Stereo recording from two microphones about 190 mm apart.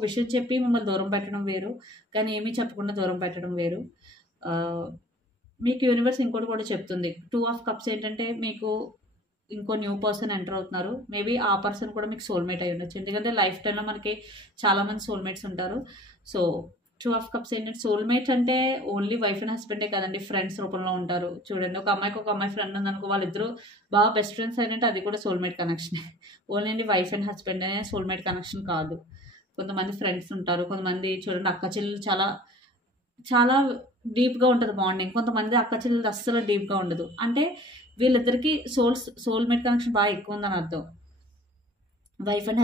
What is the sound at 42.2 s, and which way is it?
A woman's voice, 20° right (ahead or behind).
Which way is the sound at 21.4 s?
25° right (ahead or behind).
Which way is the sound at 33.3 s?
25° right (ahead or behind).